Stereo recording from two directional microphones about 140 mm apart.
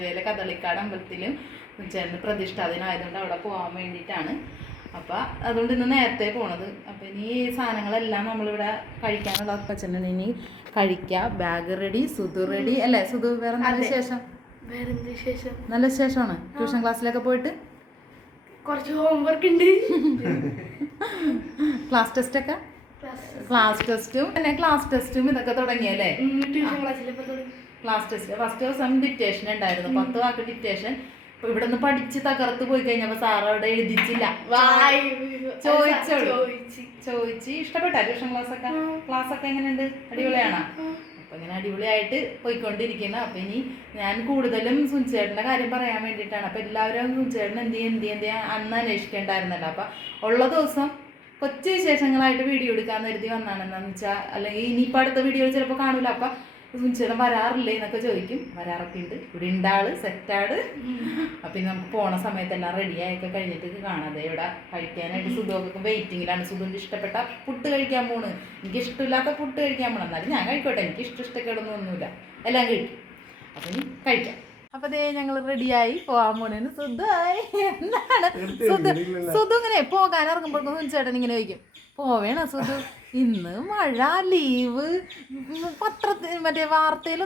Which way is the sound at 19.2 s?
35° right (ahead or behind).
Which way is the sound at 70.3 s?
15° right (ahead or behind).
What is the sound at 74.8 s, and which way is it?
A woman's voice, 15° right (ahead or behind).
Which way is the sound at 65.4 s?
20° right (ahead or behind).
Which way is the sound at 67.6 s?
15° right (ahead or behind).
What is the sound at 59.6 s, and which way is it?
A woman's voice, 15° right (ahead or behind).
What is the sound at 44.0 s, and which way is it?
A woman's voice, 15° right (ahead or behind).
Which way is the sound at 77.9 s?
20° right (ahead or behind).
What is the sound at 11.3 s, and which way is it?
A woman's voice, 15° right (ahead or behind).